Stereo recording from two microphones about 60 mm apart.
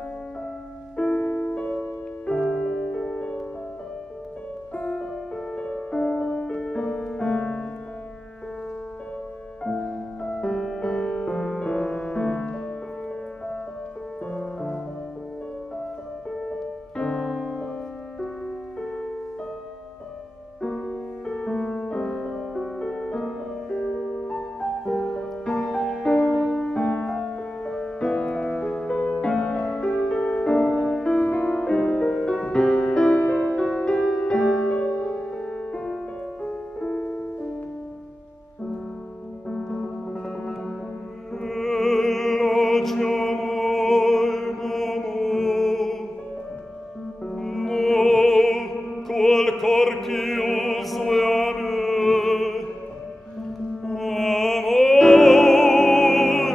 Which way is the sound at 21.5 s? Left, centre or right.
Centre.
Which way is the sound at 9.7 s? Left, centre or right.
Centre.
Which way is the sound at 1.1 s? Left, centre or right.
Left.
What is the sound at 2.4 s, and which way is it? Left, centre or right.
Music, centre.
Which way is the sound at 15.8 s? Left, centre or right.
Centre.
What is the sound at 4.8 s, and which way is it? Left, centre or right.
Music, centre.